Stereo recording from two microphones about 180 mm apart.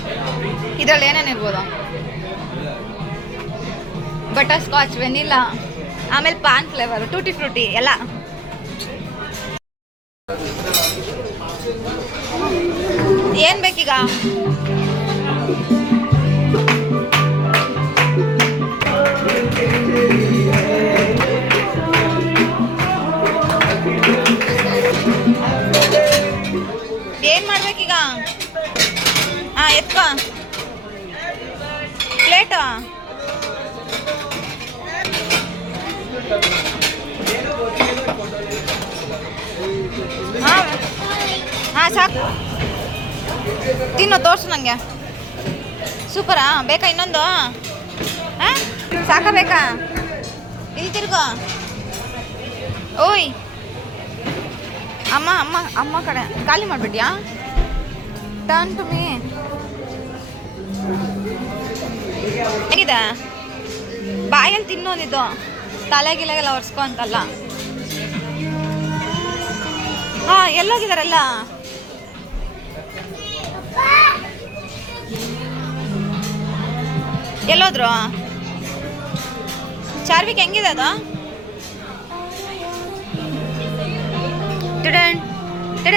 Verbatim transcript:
ಇದರಲ್ಲಿ ಏನೇನು ಇರ್ಬೋದು? ಬಟರ್ ಸ್ಕಾಚ್, ವೆನಿಲಾ, ಆಮೇಲೆ ಪಾನ್ ಫ್ಲೇವರ್, ಟೂಟಿ ಫ್ರೂಟಿ ಎಲ್ಲ. ಏನು ಬೇಕೀಗ? ಏನು ಮಾಡ್ಬೇಕೀಗ? ಹಾಂ, ಎತ್ಕೋ ಪ್ಲೇಟು. ಹಾಂ ಹಾಂ ಸಾಕು, ತಿನ್ನು, ತೋರಿಸು ನನಗೆ. ಸೂಪರಾ? ಬೇಕಾ ಇನ್ನೊಂದು? ಹಾಂ ಸಾಕ ಬೇಕಾ? ಇಲ್ಲಿ ತಿರ್ಗೋ. ಓಯ್ ಅಮ್ಮ ಅಮ್ಮ ಅಮ್ಮ ಕಡೆ ಖಾಲಿ ಮಾಡಿಬಿಡ್ಯಾ? Turn to me. ಹೇಗಿದೆ? ಬಾಯಲ್ಲಿ ತಿನ್ನೋದಿದ್ದು, ತಲೆಗಿಲೆಗೆಲ್ಲ ಒರೆಸ್ಕೊ ಅಂತಲ್ಲ. ಹಾಂ, ಎಲ್ಲೋಗಿದಾರಲ್ಲ? ಎಲ್ಲೋದ್ರು? ಚಾರ್ವಿಕ್ ಹೆಂಗಿದೆ ಅದು?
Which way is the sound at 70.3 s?
10° left (ahead or behind).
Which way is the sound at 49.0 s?
10° right (ahead or behind).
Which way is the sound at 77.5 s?
5° left (ahead or behind).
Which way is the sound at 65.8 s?
10° left (ahead or behind).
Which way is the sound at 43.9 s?
10° left (ahead or behind).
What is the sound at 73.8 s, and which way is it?
Children playing, 40° left (ahead or behind).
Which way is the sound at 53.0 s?
Centre (ahead or behind).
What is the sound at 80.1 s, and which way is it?
A woman's voice, 5° left (ahead or behind).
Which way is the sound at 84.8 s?
10° left (ahead or behind).